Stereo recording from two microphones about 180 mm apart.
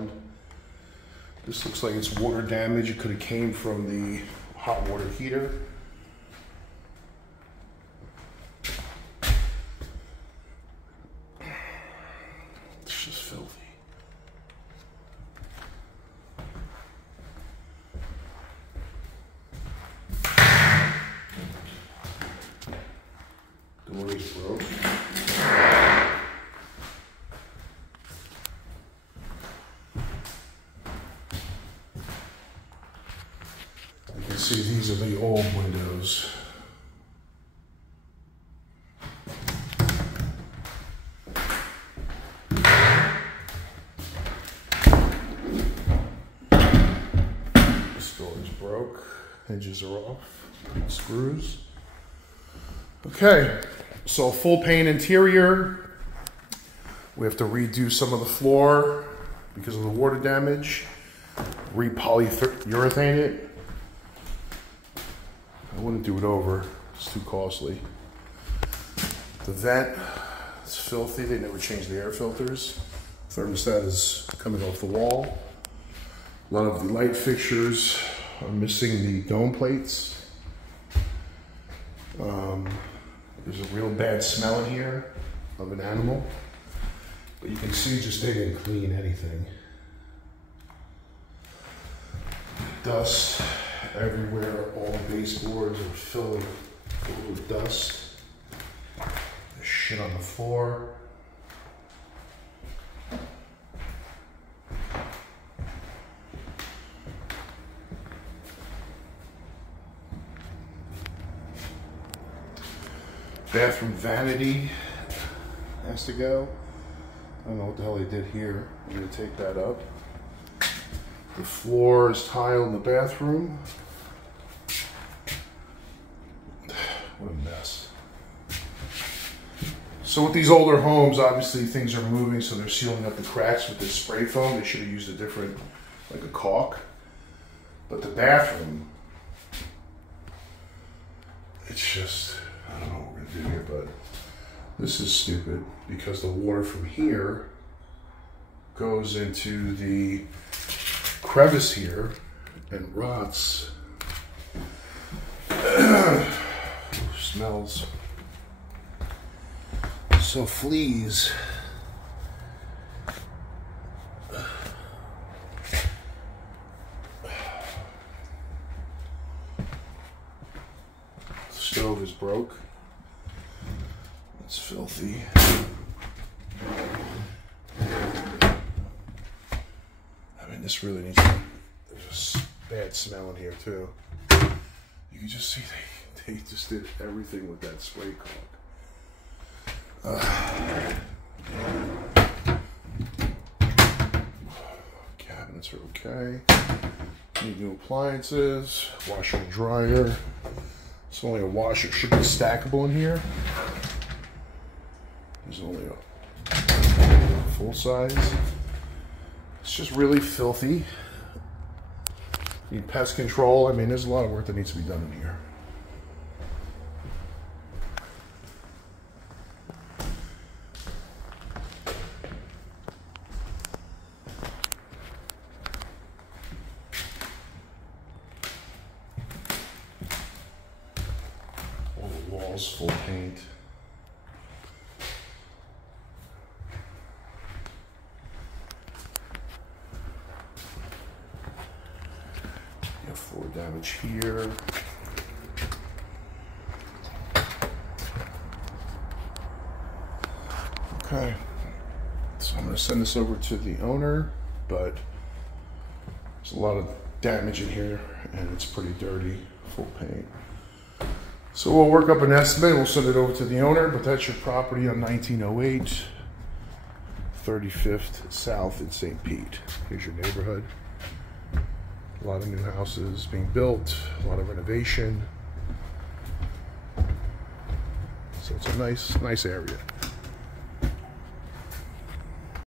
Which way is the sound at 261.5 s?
Centre (ahead or behind).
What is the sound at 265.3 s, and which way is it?
Speech, centre (ahead or behind).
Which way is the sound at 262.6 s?
15° right (ahead or behind).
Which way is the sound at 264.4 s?
10° right (ahead or behind).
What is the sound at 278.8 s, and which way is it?
Speech, 5° right (ahead or behind).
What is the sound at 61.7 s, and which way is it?
Speech, centre (ahead or behind).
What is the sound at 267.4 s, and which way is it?
Speech, 10° right (ahead or behind).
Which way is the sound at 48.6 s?
Centre (ahead or behind).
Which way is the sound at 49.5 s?
20° right (ahead or behind).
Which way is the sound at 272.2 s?
Centre (ahead or behind).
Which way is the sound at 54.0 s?
5° right (ahead or behind).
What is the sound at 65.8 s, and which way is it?
Speech, 10° right (ahead or behind).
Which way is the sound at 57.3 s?
Centre (ahead or behind).